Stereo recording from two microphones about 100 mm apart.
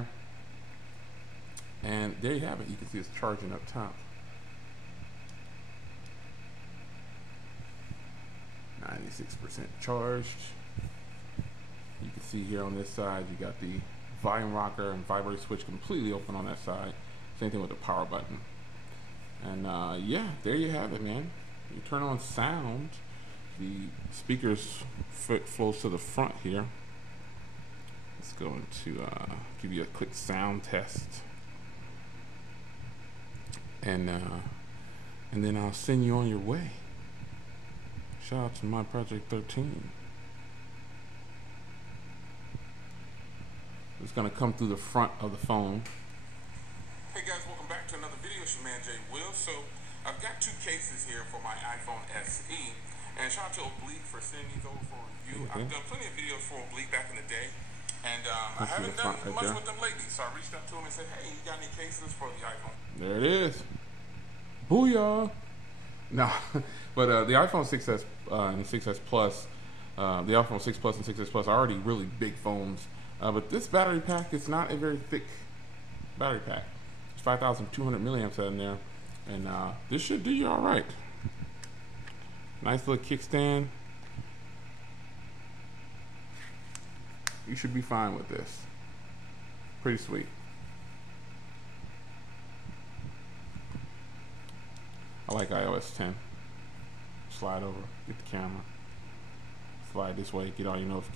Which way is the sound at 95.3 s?
85° right.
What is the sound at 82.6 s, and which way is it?
Speech, 90° right.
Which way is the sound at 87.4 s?
30° right (ahead or behind).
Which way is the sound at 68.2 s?
65° right (ahead or behind).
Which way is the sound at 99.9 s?
85° right.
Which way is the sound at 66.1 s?
35° right (ahead or behind).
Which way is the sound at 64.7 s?
60° right (ahead or behind).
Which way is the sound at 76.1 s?
60° right (ahead or behind).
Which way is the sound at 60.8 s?
20° right (ahead or behind).